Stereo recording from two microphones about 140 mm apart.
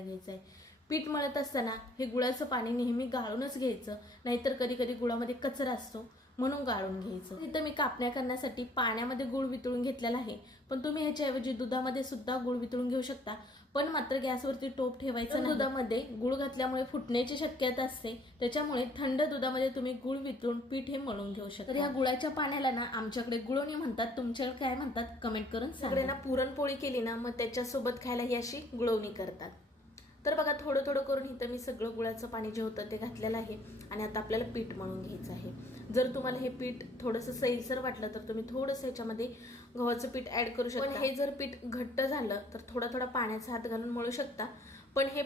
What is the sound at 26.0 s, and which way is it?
A woman's voice, 20° left (ahead or behind).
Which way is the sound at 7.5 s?
35° left (ahead or behind).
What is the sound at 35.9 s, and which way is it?
A woman's voice, 20° left (ahead or behind).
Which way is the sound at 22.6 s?
35° left (ahead or behind).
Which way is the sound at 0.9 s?
25° left (ahead or behind).